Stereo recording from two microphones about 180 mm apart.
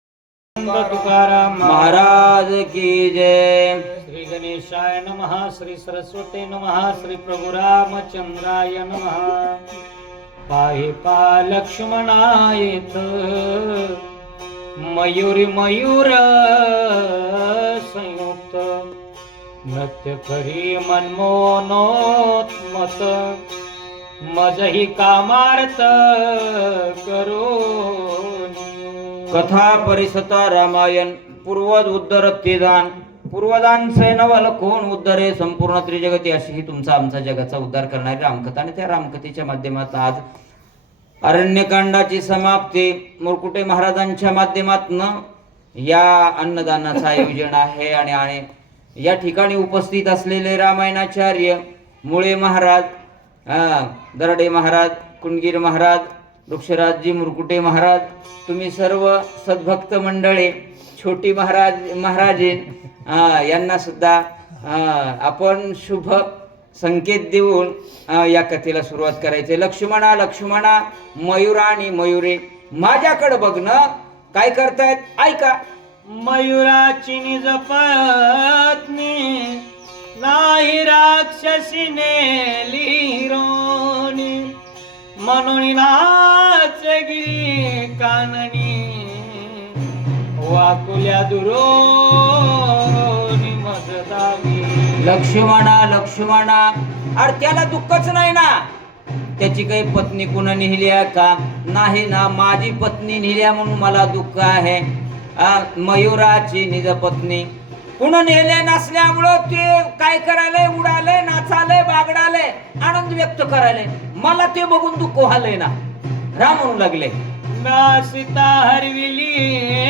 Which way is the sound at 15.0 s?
50° right (ahead or behind).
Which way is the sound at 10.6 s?
50° right (ahead or behind).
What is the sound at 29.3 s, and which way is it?
A man's voice, 50° right (ahead or behind).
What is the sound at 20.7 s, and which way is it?
Mantra, 55° right (ahead or behind).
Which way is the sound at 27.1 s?
55° right (ahead or behind).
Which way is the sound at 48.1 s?
55° right (ahead or behind).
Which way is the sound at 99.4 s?
50° right (ahead or behind).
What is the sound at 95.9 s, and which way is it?
Speech, 50° right (ahead or behind).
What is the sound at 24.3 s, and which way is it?
A man's voice, 50° right (ahead or behind).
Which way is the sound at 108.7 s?
50° right (ahead or behind).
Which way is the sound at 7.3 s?
50° right (ahead or behind).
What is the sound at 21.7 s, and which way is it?
Music, 50° right (ahead or behind).